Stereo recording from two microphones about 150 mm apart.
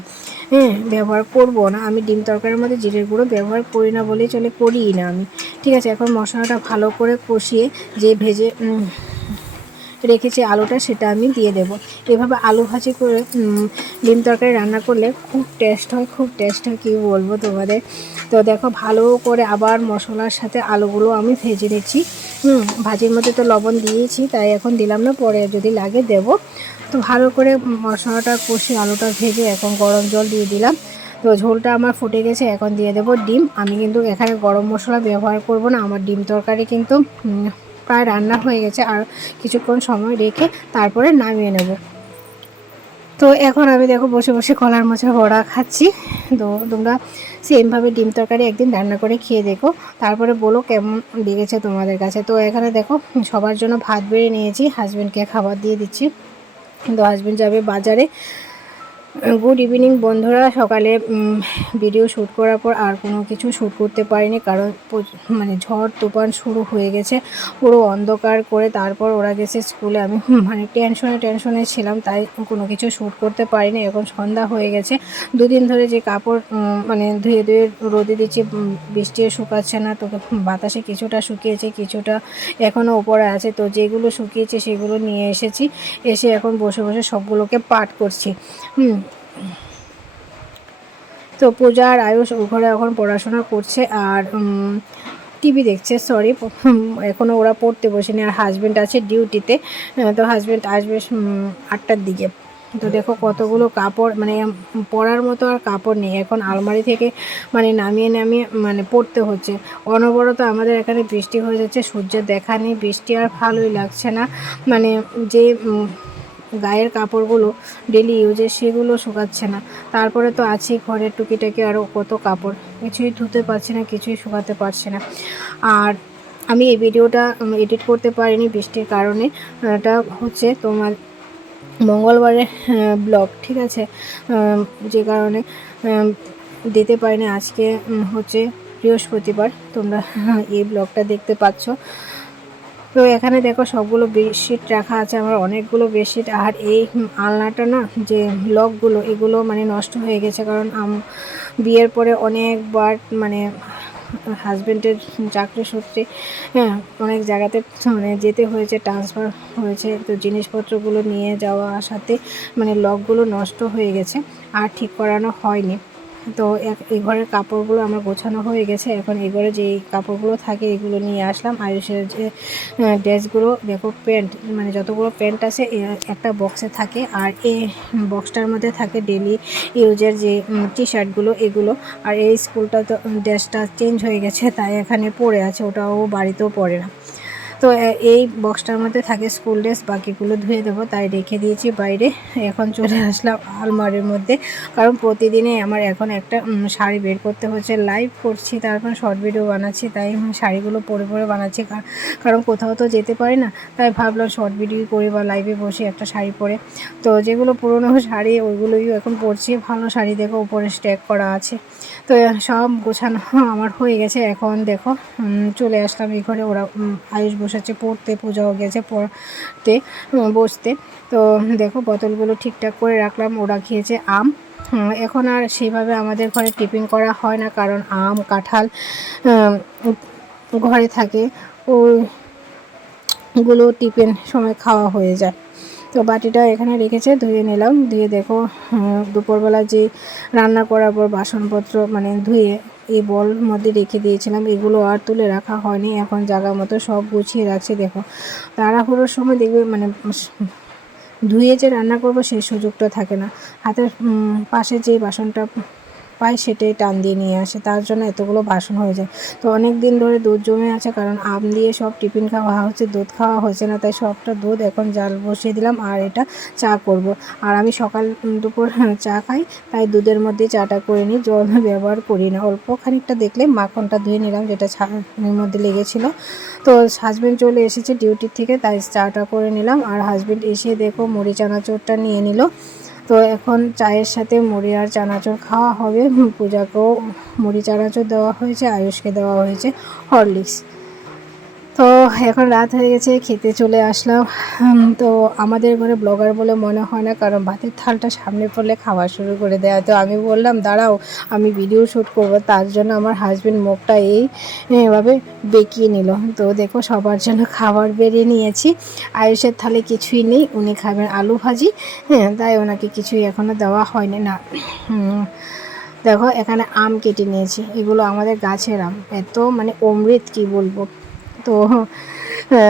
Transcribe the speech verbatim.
হ্যাঁ ব্যবহার করব না, আমি ডিম তরকারির মধ্যে জিরের গুঁড়ো ব্যবহার করি না বলেই চলে, করিই না আমি। ঠিক আছে, এখন মশলাটা ভালো করে কষিয়ে যে ভেজে রেখেছি আলুটা সেটা আমি দিয়ে দেব। এভাবে আলু ভাজি করে ডিম তরকারি রান্না করলে খুব টেস্ট হয়, খুব টেস্ট হয়, কী বলবো তোমাদের। তো দেখো ভালো করে আবার মশলার সাথে আলুগুলো আমি ভেজে নিচ্ছি। হুম ভাজির মধ্যে তো লবণ দিয়েছি, তাই এখন দিলাম না, পরে যদি লাগে দেব। তো ভালো করে মশলাটা কষে আলুটা ভেজে এখন গরম জল দিয়ে দিলাম। তো ঝোলটা আমার ফুটে গেছে, এখন দিয়ে দেব ডিম। আমি কিন্তু এখানে গরম মশলা ব্যবহার করব না, আমার ডিম তরকারি কিন্তু প্রায় রান্না হয়ে গেছে, আর কিছুক্ষণ সময় রেখে তারপরে নামিয়ে নেব। তো এখন আমি দেখো বসে বসে কলার মোচা বড়া খাচ্ছি। তো তোমরা সেমভাবে ডিম তরকারি একদিন রান্না করে খেয়ে দেখো, তারপরে বলো কেমন লেগেছে তোমাদের কাছে। তো এখানে দেখো সবার জন্য ভাত বেড়ে নিয়েছি, হাজব্যান্ডকে খাবার দিয়ে দিচ্ছি। তো হাজব্যান্ড যাবে বাজারে। গুড ইভিনিং বন্ধুরা, সকালে ভিডিও শ্যুট করার পর আর কোনো কিছু শ্যুট করতে পারিনি, কারণ মানে ঝড় তুফান শুরু হয়ে গেছে, পুরো অন্ধকার করে তারপর ওরা গেছে স্কুলে। আমি মানে টেনশনে টেনশনে ছিলাম, তাই কোনো কিছু শ্যুট করতে পারিনি। এখন সন্ধ্যা হয়ে গেছে, দুদিন ধরে যে কাপড় মানে ধুয়ে ধুয়ে রোদে দিচ্ছি, বৃষ্টিও শুকাচ্ছে না। তো বাতাসে কিছুটা শুকিয়েছে, কিছুটা এখনও ওপরে আছে। তো যেগুলো শুকিয়েছে সেগুলো নিয়ে এসেছি, এসে এখন বসে বসে সবগুলোকে পাট করছি। হুম তো পূজা আর আয়ুষ ঘরে এখন পড়াশোনা করছে আর টিভি দেখছে, সরি এখনও ওরা পড়তে বসেনি। আর হাজব্যান্ড আছে ডিউটিতে, তো হাজব্যান্ড আসবে আটটার দিকে। তো দেখো কতগুলো কাপড়, মানে পরার মতো আর কাপড় নেই, এখন আলমারি থেকে মানে নামিয়ে নামিয়ে মানে পড়তে হচ্ছে। অনবরত আমাদের এখানে বৃষ্টি হয়ে যাচ্ছে, সূর্যের দেখা নেই, বৃষ্টি আর ভালোই লাগছে না। মানে যে গায়ের কাপড়গুলো ডেলি ইউজের সেগুলো শুকাচ্ছে না, তারপরে তো আছেই ঘরের টুকিটাকি আরও কত কাপড়, কিছুই ধুতে পারছি না, কিছুই শুকাতে পারছি না। আর আমি এই ভিডিওটা এডিট করতে পারিনি বৃষ্টির কারণে, এটা হচ্ছে তোমার মঙ্গলবারের ব্লগ, ঠিক আছে, যে কারণে দিতে পারিনি। আজকে হচ্ছে বৃহস্পতিবার, তোমরা এই ব্লগটা দেখতে পাচ্ছ। তো এখানে দেখো সবগুলো বেডশিট রাখা আছে, আমার অনেকগুলো বেডশিট। আর এই আলনাটা না, যে লকগুলো এগুলো মানে নষ্ট হয়ে গেছে, কারণ বিয়ের পরে অনেকবার মানে হাজব্যান্ডের চাকরি সূত্রে হ্যাঁ অনেক জায়গাতে মানে যেতে হয়েছে, ট্রান্সফার হয়েছে। তো জিনিসপত্রগুলো নিয়ে যাওয়া আসাতে মানে লকগুলো নষ্ট হয়ে গেছে, আর ঠিক করানো হয়নি। তো এই ঘরের কাপড়গুলো আমার গোছানো হয়ে গেছে। এখন এই ঘরে যে কাপড়গুলো থাকে এগুলো নিয়ে আসলাম। আয়ুষের যে ড্রেসগুলো দেখো, প্যান্ট মানে যতগুলো প্যান্ট আছে একটা বক্সে থাকে, আর এই বক্সটার মধ্যে থাকে ডেলি ইউজের যে টি শার্টগুলো এগুলো। আর এই স্কুলটা তো ড্রেসটা চেঞ্জ হয়ে গেছে, তাই এখানে পরে আছে, ওটাও বাড়িতেও পরে না। তো এই বক্সটার মধ্যে থাকে স্কুল ড্রেস, বাকিগুলো ধুয়ে দেবো, তাই রেখে দিয়েছি বাইরে। এখন চলে আসলাম আলমারির মধ্যে, কারণ প্রতিদিনে আমার এখন একটা শাড়ি বের করতে হচ্ছে। লাইভ করছি, তারপর শর্ট ভিডিও বানাচ্ছি, তাই শাড়িগুলো পরে পরে বানাচ্ছি, কারণ কোথাও তো যেতে পারি না, তাই ভাবলাম শর্ট ভিডিও করি বা লাইভে বসে একটা শাড়ি পরে। তো যেগুলো পুরনো শাড়ি ওইগুলোই এখন পরছি। ভালো শাড়ি দেখো উপরে স্ট্যাক করা আছে। তো সব গোছানো আমার হয়ে গেছে। এখন দেখো চলে আসলাম এই ঘরে। ওরা আয়ুষ বসেছে পড়তে, পূজাও গেছে পড়তে বসতে। তো দেখো বোতলগুলো ঠিকঠাক করে রাখলাম। ওরা খেয়েছে আম। এখন আর সেইভাবে আমাদের ঘরে টিফিন করা হয় না, কারণ আম কাঁঠাল ঘরে থাকে, ওইগুলো টিফিন সময় খাওয়া হয়ে যায়। তো বাটিটা এখানে রেখেছে, ধুয়ে নিলাম। ধুয়ে দেখো দুপুরবেলা যে রান্না করার পর বাসনপত্র মানে ধুয়ে এই বল মধ্যে রেখে দিয়েছিলাম, এগুলো আর তুলে রাখা হয়নি। এখন জায়গা মতো সব গুছিয়ে রাখছি। দেখো তাড়াহুড়োর সময় দেখবে মানে ধুয়ে যে রান্না করব সেই সুযোগটা থাকে না। হাতের পাশে যে বাসনটা পাই সেটাই টান দিয়ে নিয়ে আসে, তার জন্য এতগুলো বাসন হয়ে যায়। তো অনেক দিন ধরে দুধ জমে আছে, কারণ আম দিয়ে সব টিফিন খাওয়া হচ্ছে, দুধ খাওয়া হচ্ছে না, তাই সবটা দুধ এখন জাল বসিয়ে দিলাম। আর এটা চা করব। আর আমি সকাল দুপুর চা খাই, তাই দুধের মধ্যে চাটা করে নিই, জল ব্যবহার করি না। অল্প খানিকটা দেখলে মাখনটা ধুয়ে নিলাম, যেটা ছানের মধ্যে লেগেছিলো। তো হাজব্যান্ড চলে এসেছে ডিউটির থেকে, তাই চাটা করে নিলাম। আর হাজব্যান্ড এসে দেখো মুড়ি চানাচুরটা নিয়ে নিল। তো এখন চায়ের সাথে মুড়ি আর চানাচুর খাওয়া হবে। পূজাকেও মুড়ি চানাচুর দেওয়া হয়েছে, আয়ুষকে দেওয়া হয়েছে হরলিক্স। তো এখন রাত হয়ে গেছে, খেতে চলে আসলাম। তো আমাদের ঘরে ব্লগার বলে মনে হয় না, কারণ ভাতের থালটা সামনে পড়লে খাওয়া শুরু করে দেয়। তো আমি বললাম দাঁড়াও আমি ভিডিও শ্যুট করব, তার জন্য আমার হাজব্যান্ড মুখটা এইভাবে বেঁকিয়ে নিল। তো দেখো সবার জন্য খাবার বেরিয়ে নিয়েছি। আয়ুষের থালে কিছুই নেই, উনি খাবেন আলু ভাজি, হ্যাঁ, তাই ওনাকে কিছুই এখনও দেওয়া হয়নি না। দেখো এখানে আম কেটে নিয়েছি, এগুলো আমাদের গাছের আম, এত মানে অমৃত কি বলবো। তো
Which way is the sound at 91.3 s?
15° right (ahead or behind).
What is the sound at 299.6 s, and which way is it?
A woman's voice, 25° right (ahead or behind).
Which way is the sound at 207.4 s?
10° right (ahead or behind).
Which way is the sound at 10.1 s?
20° right (ahead or behind).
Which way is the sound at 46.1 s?
15° right (ahead or behind).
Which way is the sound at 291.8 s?
20° right (ahead or behind).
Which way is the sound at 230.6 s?
20° right (ahead or behind).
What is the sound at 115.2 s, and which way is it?
Speech, 15° right (ahead or behind).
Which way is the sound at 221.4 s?
5° right (ahead or behind).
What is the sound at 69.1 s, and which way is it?
Speech, 15° right (ahead or behind).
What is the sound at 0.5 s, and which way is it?
Speech, 20° right (ahead or behind).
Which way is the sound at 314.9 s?
10° right (ahead or behind).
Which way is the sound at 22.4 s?
Centre (ahead or behind).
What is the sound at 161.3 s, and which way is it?
Speech, 15° right (ahead or behind).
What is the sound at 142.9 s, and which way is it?
Speech, 15° right (ahead or behind).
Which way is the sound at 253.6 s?
15° right (ahead or behind).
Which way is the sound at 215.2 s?
Centre (ahead or behind).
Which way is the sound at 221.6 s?
15° right (ahead or behind).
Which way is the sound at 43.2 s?
20° right (ahead or behind).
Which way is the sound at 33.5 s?
15° right (ahead or behind).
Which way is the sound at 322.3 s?
20° right (ahead or behind).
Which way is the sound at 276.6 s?
20° right (ahead or behind).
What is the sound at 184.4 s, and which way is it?
Speech, 15° right (ahead or behind).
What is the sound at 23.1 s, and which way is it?
Stir, 15° right (ahead or behind).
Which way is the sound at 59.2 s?
15° right (ahead or behind).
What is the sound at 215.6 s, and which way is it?
Speech, 15° right (ahead or behind).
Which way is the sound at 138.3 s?
15° right (ahead or behind).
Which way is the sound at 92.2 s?
15° right (ahead or behind).